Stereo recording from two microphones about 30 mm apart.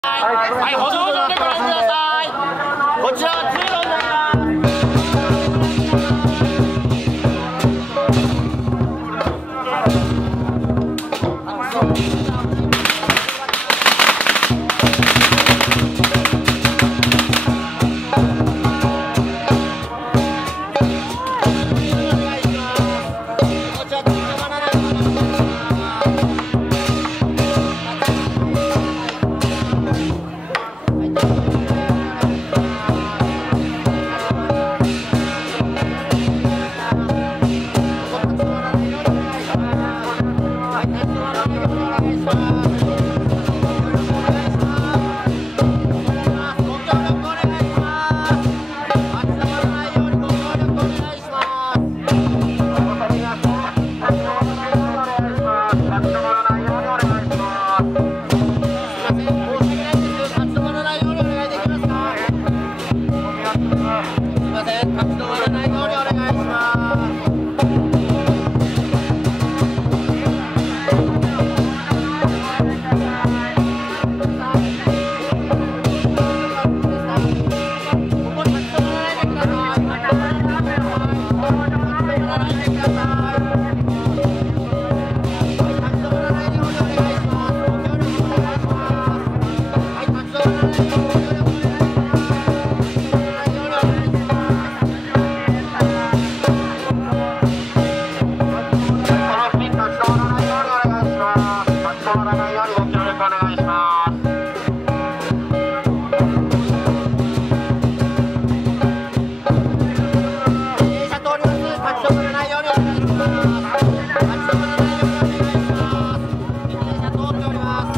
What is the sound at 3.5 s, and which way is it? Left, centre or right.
Music, left.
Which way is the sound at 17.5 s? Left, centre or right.
Centre.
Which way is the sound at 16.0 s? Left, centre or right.
Left.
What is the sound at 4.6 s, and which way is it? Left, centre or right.
Music, centre.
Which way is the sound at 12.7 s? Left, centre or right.
Left.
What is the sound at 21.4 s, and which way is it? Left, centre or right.
Music, centre.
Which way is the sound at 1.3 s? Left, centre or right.
Left.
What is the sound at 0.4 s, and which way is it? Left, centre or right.
Speech, left.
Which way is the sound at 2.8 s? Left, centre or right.
Left.